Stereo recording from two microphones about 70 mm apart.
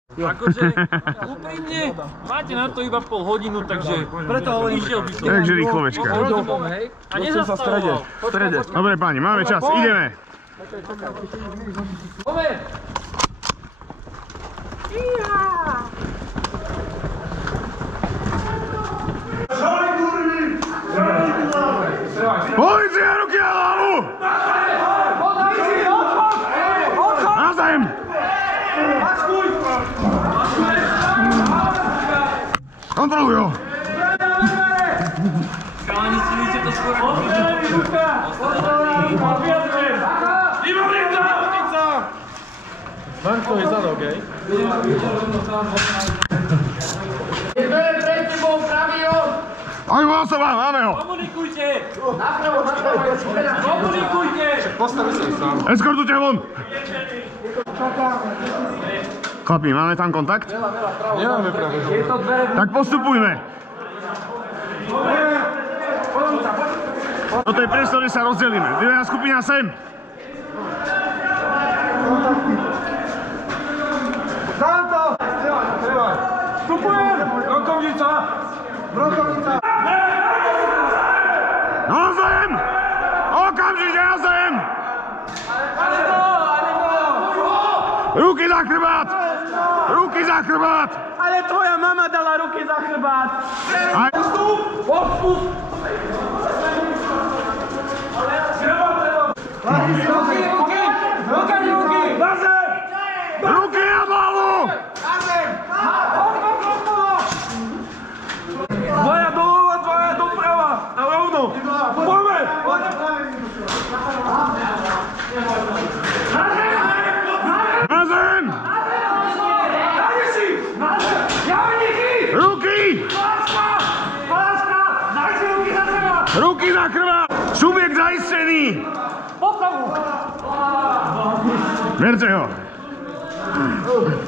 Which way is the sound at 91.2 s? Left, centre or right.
Right.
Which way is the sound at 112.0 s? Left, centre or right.
Right.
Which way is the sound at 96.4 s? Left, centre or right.
Right.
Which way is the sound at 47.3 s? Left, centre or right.
Right.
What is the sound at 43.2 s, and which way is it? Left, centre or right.
A man's voice, right.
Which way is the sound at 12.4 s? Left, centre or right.
Right.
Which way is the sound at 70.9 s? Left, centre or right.
Right.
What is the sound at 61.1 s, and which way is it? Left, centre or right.
A man's voice, centre.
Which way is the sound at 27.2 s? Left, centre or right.
Right.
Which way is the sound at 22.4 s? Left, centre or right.
Right.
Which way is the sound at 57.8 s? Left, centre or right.
Right.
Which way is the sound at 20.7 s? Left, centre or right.
Right.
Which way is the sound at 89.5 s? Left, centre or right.
Right.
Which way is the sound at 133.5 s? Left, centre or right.
Right.